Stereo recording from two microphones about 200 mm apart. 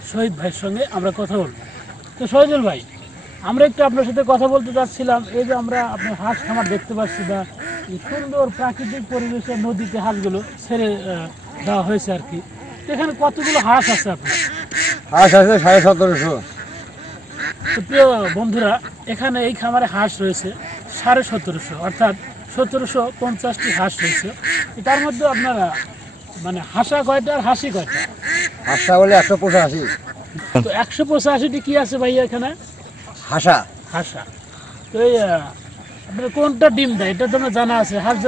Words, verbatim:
শহীদ ভাইয়ের সঙ্গে আমরা কথা বলব। তো শহীদুল ভাই, আমরা একটু আপনার সাথে কথা বলতে চাচ্ছিলাম, এই যে আমরা আপনার হাঁস খামার দেখতে পাচ্ছি বা সুন্দর প্রাকৃতিক পরিবেশে নদীতে হাঁসগুলো ছেড়ে দেওয়া হয়েছে আর কি, এখানে কতগুলো হাঁস আছে আপনার? হাঁস আছে সাড়ে সতেরোশো। তো প্রিয় বন্ধুরা, এখানে এই খামারে হাঁস রয়েছে সাড়ে সতেরোশো, অর্থাৎ সতেরোশো পঞ্চাশটি হাঁস রয়েছে। তার মধ্যে আপনারা মানে হাঁসা কয়টা আর হাসি কয়টা? হাঁসা বলে একশো পঁচাশি। তো একশো পঁচাশিটি কি আছে ভাইয়া এখানে? হাঁসা। হাঁসা। তো এই আপনার কোনটা ডিম দেয় এটা তো আমার জানা আছে? হাঁস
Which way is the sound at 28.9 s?
10° left (ahead or behind).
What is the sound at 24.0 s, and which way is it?
Speech, 50° left (ahead or behind).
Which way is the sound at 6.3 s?
45° right (ahead or behind).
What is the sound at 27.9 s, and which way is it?
Quack, 60° left (ahead or behind).